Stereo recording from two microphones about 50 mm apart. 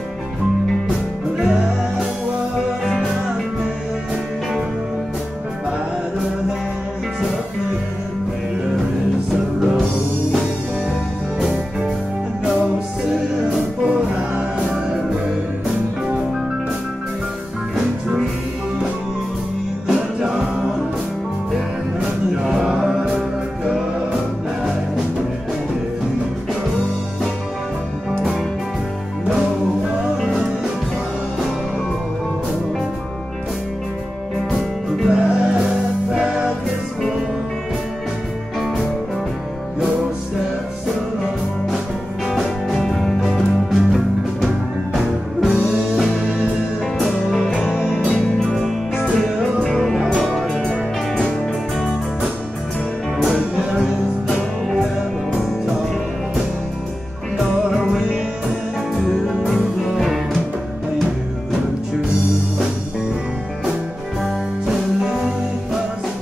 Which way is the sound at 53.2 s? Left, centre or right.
Centre.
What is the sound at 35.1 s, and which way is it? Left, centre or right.
Music, centre.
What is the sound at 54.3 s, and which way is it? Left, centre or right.
Music, centre.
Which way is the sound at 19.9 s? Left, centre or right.
Centre.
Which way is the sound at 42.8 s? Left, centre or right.
Centre.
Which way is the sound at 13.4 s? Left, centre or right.
Centre.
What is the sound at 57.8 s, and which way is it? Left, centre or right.
Music, centre.